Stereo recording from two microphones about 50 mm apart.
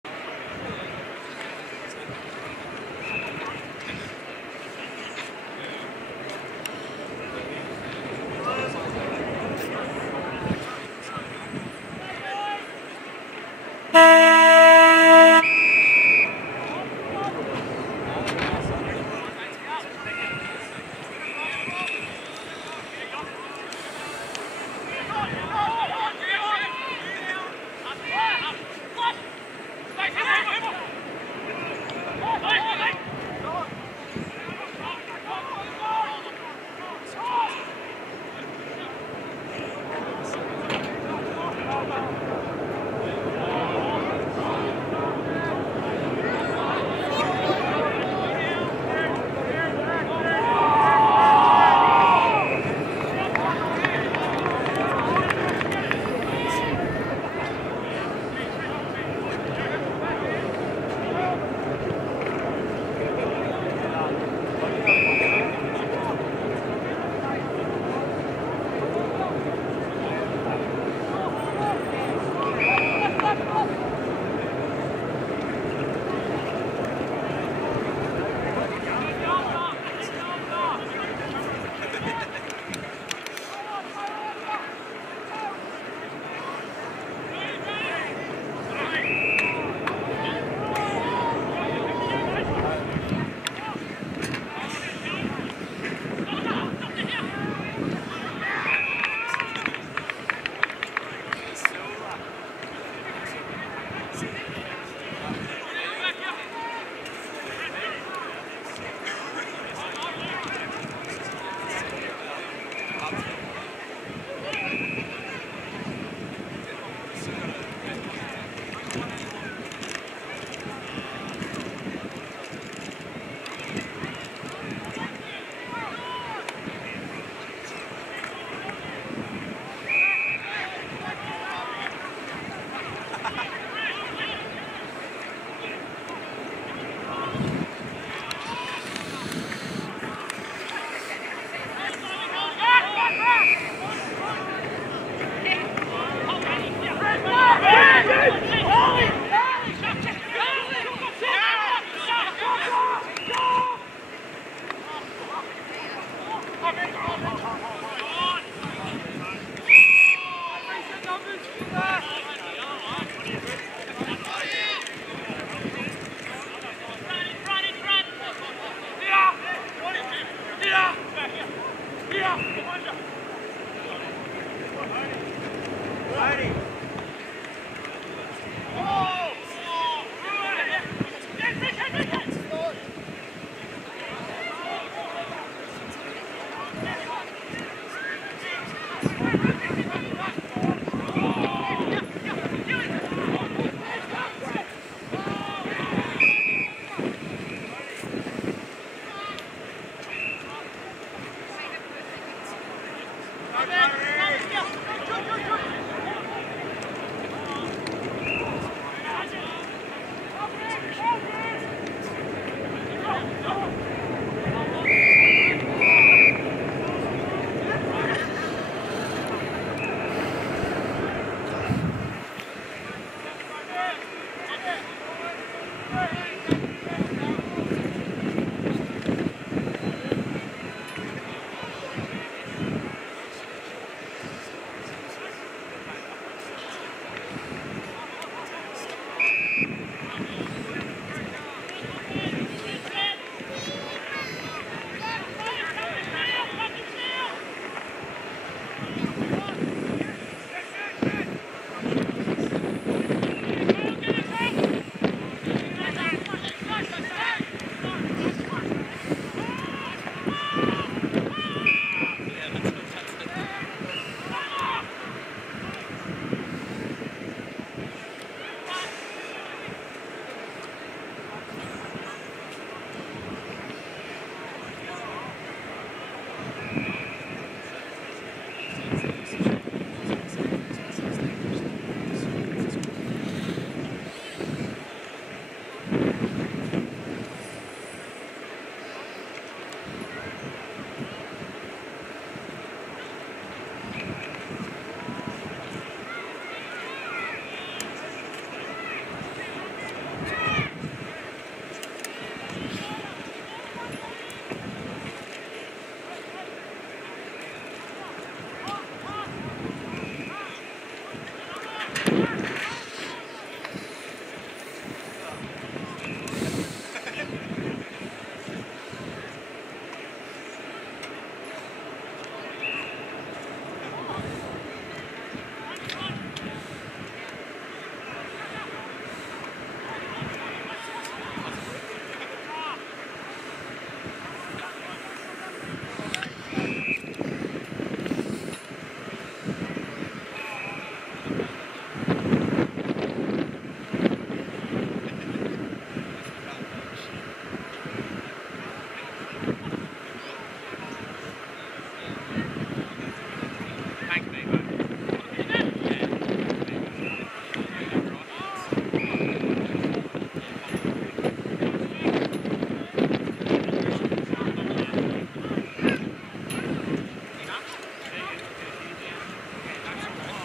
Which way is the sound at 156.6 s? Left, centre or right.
Centre.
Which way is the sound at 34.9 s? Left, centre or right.
Centre.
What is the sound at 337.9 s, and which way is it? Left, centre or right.
Vehicle, centre.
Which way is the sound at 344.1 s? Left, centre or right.
Centre.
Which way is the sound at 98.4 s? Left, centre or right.
Centre.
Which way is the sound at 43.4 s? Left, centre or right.
Centre.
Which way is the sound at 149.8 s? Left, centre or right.
Centre.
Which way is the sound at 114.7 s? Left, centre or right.
Centre.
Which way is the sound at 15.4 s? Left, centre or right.
Centre.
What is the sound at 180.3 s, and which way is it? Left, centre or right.
Boat, centre.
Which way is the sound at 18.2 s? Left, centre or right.
Left.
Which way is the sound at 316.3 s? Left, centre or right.
Centre.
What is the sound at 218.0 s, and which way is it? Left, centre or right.
Vehicle, centre.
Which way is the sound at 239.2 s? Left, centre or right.
Centre.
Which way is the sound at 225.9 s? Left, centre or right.
Centre.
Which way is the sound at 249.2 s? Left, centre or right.
Centre.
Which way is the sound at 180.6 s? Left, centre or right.
Centre.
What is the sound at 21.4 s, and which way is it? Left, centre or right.
Boat, centre.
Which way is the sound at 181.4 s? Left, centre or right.
Centre.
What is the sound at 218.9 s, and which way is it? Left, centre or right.
Vehicle, right.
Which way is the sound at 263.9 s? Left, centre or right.
Centre.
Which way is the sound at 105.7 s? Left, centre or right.
Centre.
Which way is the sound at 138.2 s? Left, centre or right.
Centre.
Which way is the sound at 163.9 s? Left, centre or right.
Centre.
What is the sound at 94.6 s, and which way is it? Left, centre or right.
Boat, centre.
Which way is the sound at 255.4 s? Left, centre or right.
Centre.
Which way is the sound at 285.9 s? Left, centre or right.
Centre.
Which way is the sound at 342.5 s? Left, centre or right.
Centre.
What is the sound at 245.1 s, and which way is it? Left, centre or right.
Boat, centre.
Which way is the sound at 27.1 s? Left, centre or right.
Centre.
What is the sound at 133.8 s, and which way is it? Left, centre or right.
Boat, centre.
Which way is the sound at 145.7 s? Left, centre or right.
Centre.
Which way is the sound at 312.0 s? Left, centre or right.
Centre.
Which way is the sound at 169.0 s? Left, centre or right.
Centre.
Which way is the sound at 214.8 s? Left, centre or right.
Centre.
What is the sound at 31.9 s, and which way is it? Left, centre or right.
Run, centre.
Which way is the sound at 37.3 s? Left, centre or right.
Centre.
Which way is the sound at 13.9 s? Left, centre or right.
Right.